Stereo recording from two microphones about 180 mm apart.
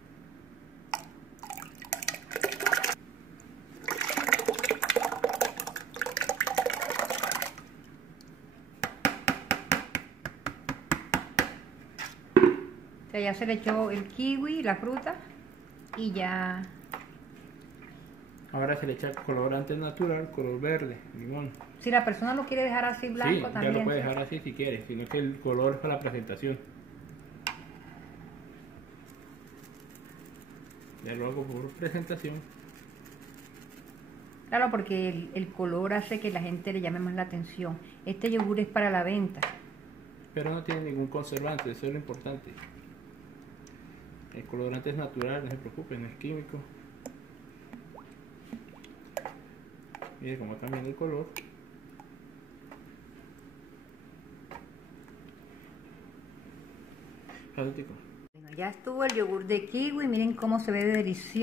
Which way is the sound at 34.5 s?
10° left (ahead or behind).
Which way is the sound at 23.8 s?
50° left (ahead or behind).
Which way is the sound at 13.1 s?
5° left (ahead or behind).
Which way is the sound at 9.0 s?
15° left (ahead or behind).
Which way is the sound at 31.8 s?
50° left (ahead or behind).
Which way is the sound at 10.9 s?
15° left (ahead or behind).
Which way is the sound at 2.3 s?
Centre (ahead or behind).